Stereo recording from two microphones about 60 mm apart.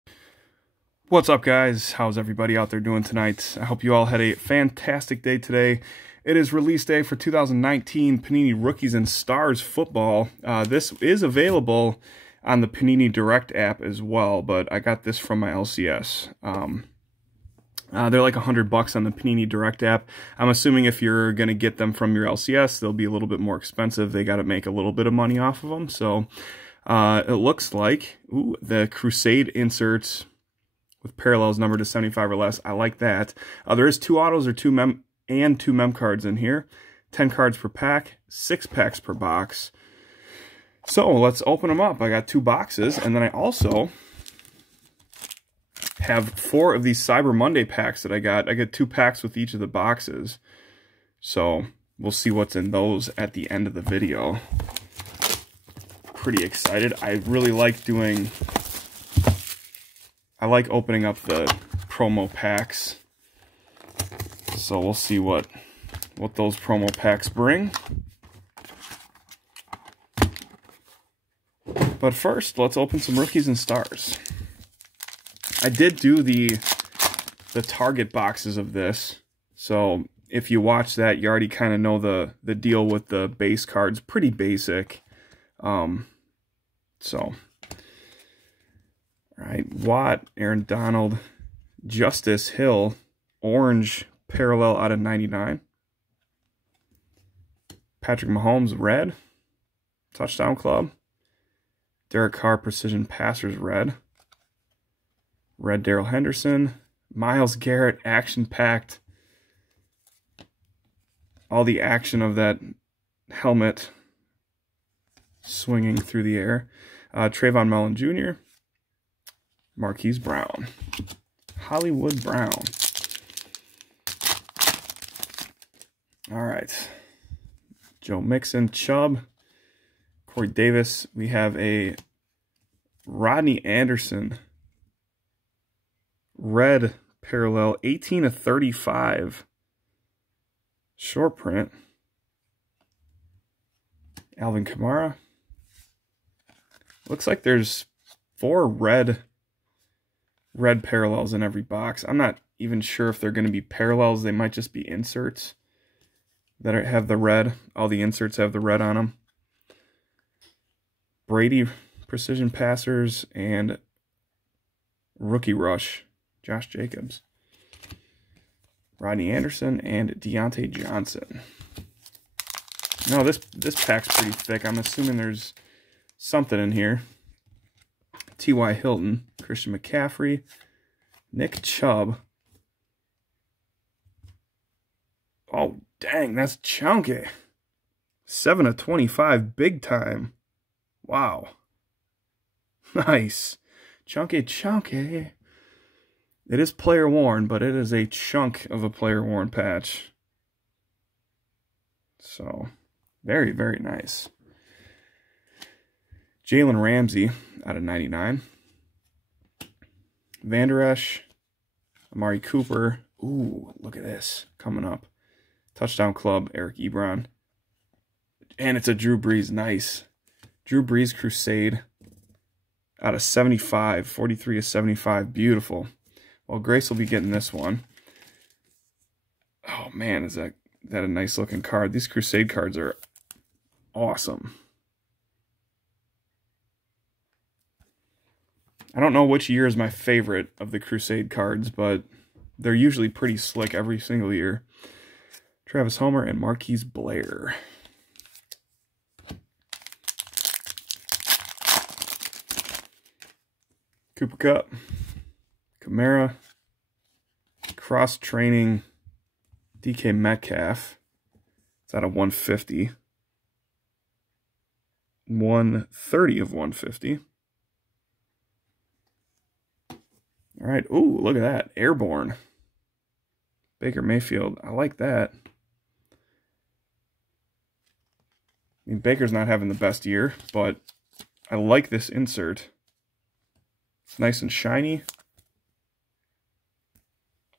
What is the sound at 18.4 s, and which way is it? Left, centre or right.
Speech, centre.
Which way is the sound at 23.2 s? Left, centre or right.
Right.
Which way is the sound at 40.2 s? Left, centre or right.
Right.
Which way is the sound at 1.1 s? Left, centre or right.
Centre.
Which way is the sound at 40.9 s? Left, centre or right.
Right.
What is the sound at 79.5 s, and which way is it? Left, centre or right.
Speech, right.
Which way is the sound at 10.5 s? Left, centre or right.
Centre.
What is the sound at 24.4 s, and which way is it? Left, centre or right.
Speech, right.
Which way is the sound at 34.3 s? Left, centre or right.
Right.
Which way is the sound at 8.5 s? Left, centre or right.
Centre.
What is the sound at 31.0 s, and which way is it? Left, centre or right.
Speech, right.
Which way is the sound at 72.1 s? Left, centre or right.
Right.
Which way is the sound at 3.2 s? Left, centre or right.
Right.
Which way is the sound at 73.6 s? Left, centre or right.
Centre.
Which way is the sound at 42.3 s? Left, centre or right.
Right.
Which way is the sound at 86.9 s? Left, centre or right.
Centre.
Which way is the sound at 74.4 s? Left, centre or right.
Right.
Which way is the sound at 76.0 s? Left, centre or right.
Right.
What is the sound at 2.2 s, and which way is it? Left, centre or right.
Speech, right.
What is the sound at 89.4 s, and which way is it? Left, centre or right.
Speech, right.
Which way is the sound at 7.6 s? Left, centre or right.
Centre.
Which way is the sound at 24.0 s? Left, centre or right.
Right.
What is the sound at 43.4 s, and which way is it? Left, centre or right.
Speech, right.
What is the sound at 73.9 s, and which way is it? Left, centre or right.
Speech, right.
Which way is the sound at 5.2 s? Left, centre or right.
Right.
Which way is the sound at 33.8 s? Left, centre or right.
Right.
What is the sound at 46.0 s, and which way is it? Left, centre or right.
Speech, right.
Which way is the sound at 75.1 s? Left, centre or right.
Right.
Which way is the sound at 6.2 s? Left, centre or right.
Right.